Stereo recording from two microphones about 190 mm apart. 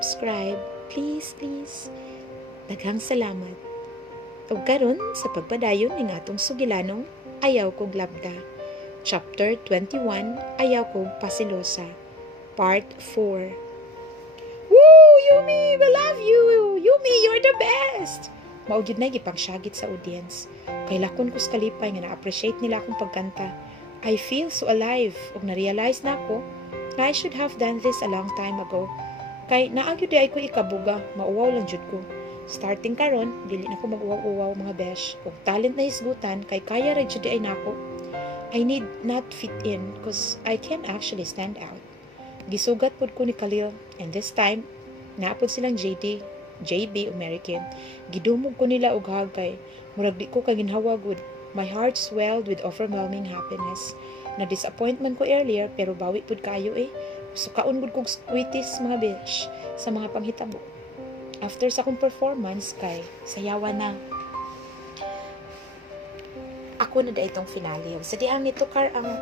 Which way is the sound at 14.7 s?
35° right (ahead or behind).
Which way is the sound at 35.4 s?
25° right (ahead or behind).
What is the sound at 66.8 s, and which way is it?
A woman's voice, 25° right (ahead or behind).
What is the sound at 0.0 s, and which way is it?
Music, 30° right (ahead or behind).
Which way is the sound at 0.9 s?
30° right (ahead or behind).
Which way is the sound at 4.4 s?
30° right (ahead or behind).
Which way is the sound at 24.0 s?
30° right (ahead or behind).